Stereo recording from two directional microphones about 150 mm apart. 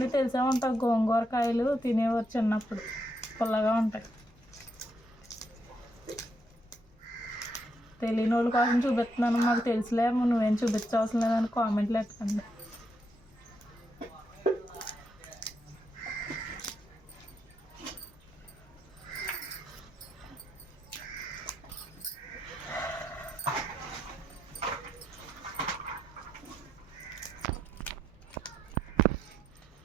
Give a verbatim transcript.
తెలిసే ఉంటాయి గోంగూర కాయలు తినేవారు చిన్నప్పుడు, పుల్లగా ఉంటాయి. తెలియని వాళ్ళ కోసం చూపిస్తున్నాను, మాకు తెలిసిలేమో నువ్వేం చూపించవలసిన లేదని కామెంట్లు ఎట్టకండి.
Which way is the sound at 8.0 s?
20° left (ahead or behind).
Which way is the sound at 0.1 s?
25° left (ahead or behind).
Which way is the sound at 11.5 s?
25° left (ahead or behind).